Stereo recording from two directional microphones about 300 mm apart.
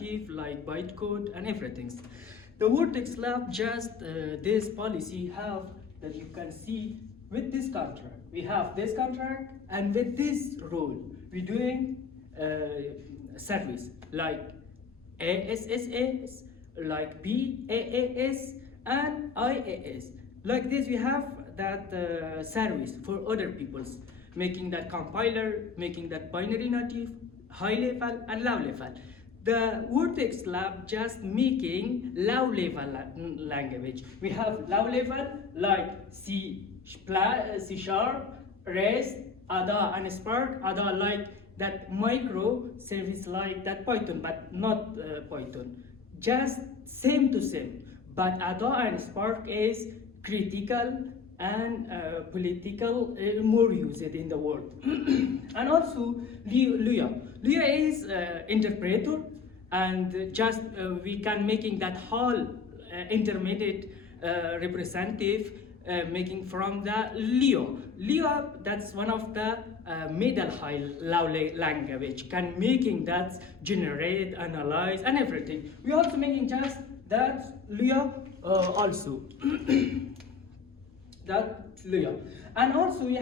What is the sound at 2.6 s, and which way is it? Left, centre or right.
A man's voice, centre.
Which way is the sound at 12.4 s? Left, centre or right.
Centre.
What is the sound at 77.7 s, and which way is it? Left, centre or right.
A man's voice, centre.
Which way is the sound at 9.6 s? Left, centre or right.
Centre.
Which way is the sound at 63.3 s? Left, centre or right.
Centre.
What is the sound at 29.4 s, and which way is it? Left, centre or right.
A man's voice, centre.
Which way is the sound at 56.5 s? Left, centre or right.
Centre.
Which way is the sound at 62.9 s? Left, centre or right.
Centre.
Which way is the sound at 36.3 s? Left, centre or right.
Centre.